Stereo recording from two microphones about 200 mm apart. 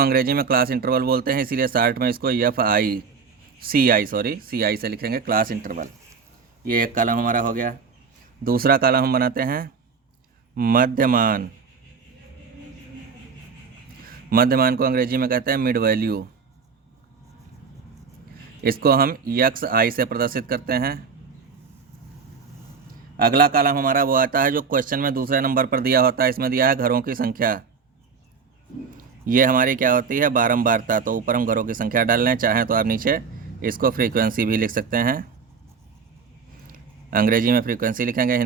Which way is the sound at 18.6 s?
50° right (ahead or behind).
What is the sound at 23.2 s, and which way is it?
Speech, 45° right (ahead or behind).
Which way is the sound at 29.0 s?
45° right (ahead or behind).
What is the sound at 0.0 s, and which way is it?
Speech, 50° right (ahead or behind).